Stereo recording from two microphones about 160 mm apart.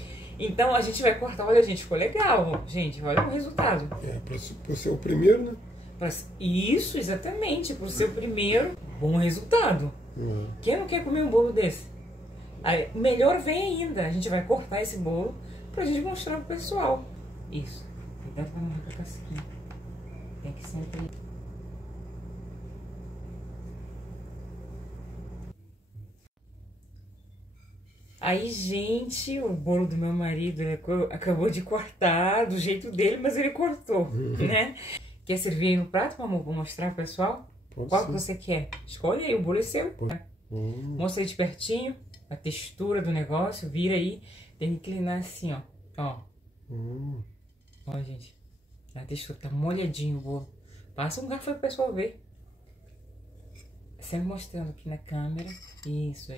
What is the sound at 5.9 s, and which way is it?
A woman's voice, 40° left (ahead or behind).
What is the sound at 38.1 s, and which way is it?
Speech, 35° left (ahead or behind).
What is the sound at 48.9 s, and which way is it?
Speech, 35° left (ahead or behind).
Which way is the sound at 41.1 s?
35° left (ahead or behind).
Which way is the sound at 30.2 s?
40° left (ahead or behind).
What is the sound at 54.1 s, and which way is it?
Speech, 40° left (ahead or behind).